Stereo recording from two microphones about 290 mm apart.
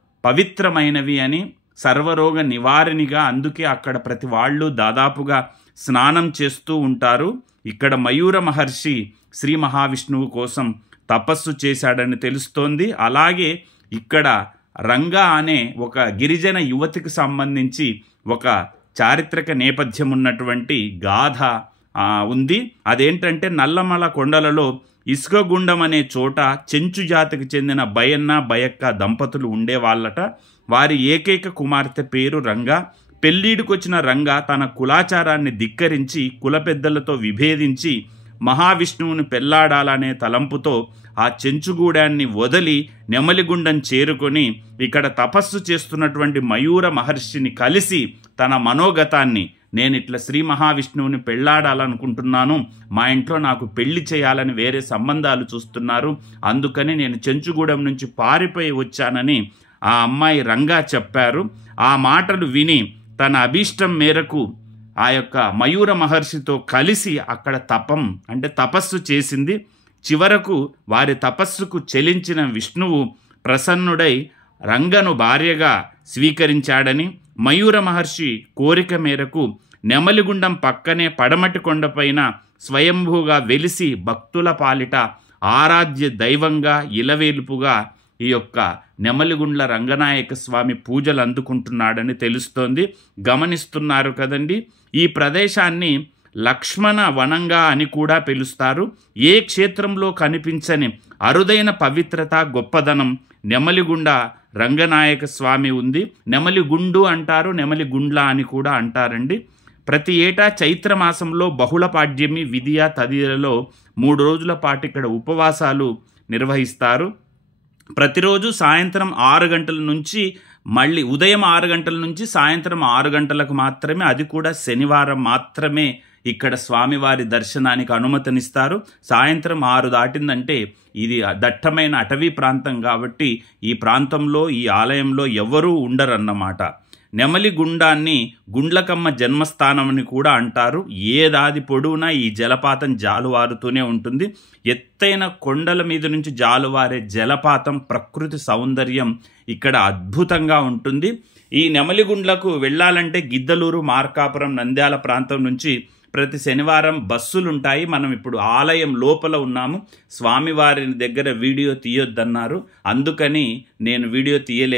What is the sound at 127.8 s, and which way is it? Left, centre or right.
A man's voice, centre.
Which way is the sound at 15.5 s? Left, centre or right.
Left.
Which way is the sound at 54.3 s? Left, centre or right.
Left.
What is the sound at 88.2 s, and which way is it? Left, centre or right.
A man's voice, left.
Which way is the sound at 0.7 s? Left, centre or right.
Left.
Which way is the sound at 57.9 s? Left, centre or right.
Centre.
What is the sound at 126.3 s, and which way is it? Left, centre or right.
Speech, left.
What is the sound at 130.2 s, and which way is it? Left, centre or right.
Speech, left.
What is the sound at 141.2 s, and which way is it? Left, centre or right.
A man's voice, centre.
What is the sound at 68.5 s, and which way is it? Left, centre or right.
Speech, centre.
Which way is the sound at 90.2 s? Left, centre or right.
Centre.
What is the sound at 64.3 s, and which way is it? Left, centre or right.
Speech, left.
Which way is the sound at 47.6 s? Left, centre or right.
Centre.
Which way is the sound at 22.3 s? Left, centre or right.
Centre.